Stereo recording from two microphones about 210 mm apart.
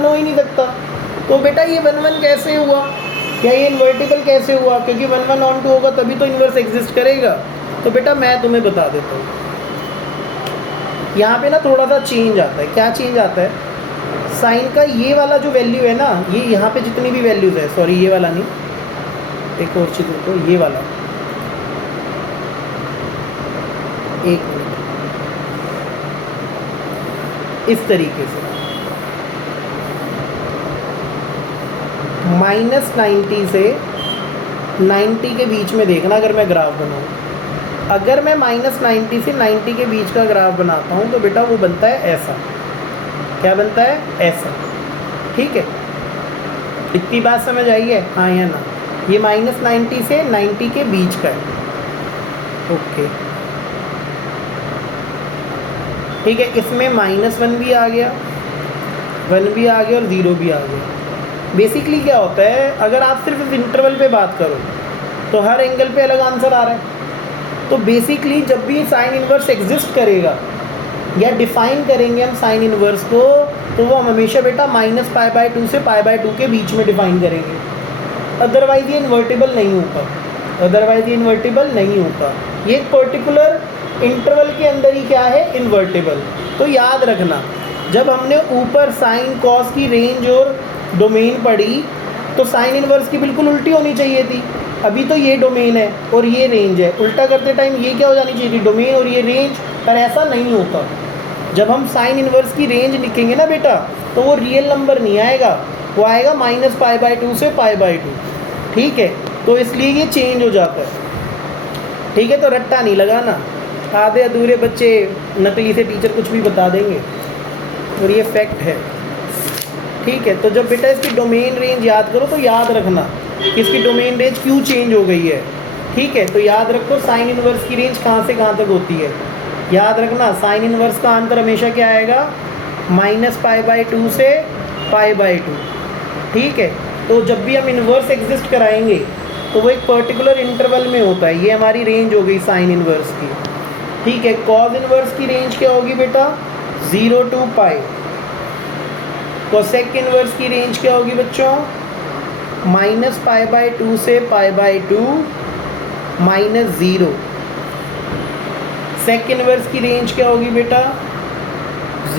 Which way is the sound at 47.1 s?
35° left (ahead or behind).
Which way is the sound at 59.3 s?
40° left (ahead or behind).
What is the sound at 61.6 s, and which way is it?
Speech, 40° left (ahead or behind).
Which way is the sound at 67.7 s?
35° left (ahead or behind).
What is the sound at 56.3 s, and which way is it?
Speech, 35° left (ahead or behind).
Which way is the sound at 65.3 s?
30° left (ahead or behind).